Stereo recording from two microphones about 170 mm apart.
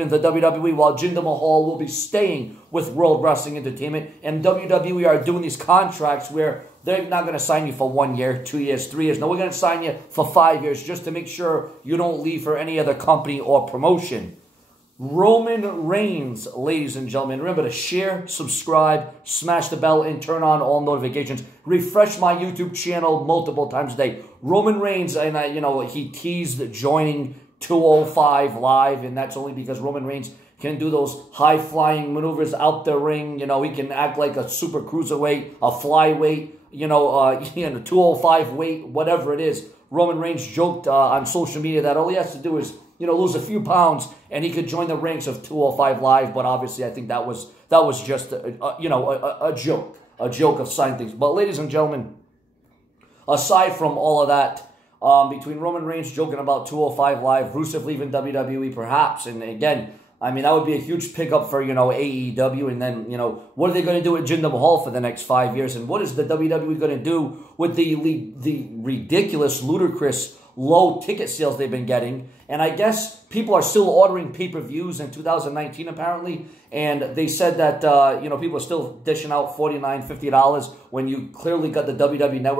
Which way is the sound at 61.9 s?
5° left (ahead or behind).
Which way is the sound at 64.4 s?
15° left (ahead or behind).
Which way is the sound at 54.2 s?
5° left (ahead or behind).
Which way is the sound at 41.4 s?
10° left (ahead or behind).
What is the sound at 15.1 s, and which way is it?
Speech, 10° left (ahead or behind).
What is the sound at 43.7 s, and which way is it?
Speech, 10° left (ahead or behind).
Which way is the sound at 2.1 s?
10° left (ahead or behind).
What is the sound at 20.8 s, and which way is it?
Speech, 15° left (ahead or behind).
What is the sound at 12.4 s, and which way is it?
Speech, 5° left (ahead or behind).